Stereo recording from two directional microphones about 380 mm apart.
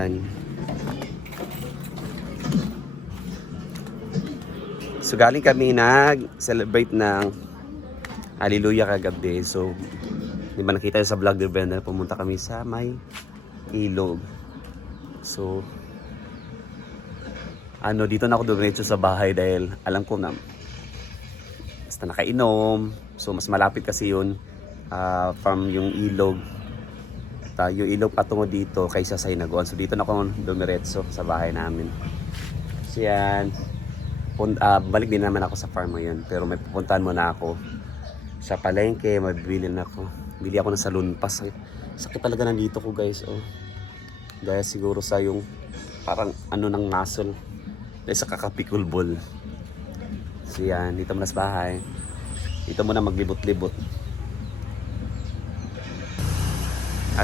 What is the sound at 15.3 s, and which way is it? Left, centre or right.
Speech, centre.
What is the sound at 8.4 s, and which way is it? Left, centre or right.
Speech, centre.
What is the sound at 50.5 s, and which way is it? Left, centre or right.
Speech, centre.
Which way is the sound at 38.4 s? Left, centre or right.
Centre.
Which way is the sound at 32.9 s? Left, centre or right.
Centre.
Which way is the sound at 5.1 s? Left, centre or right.
Centre.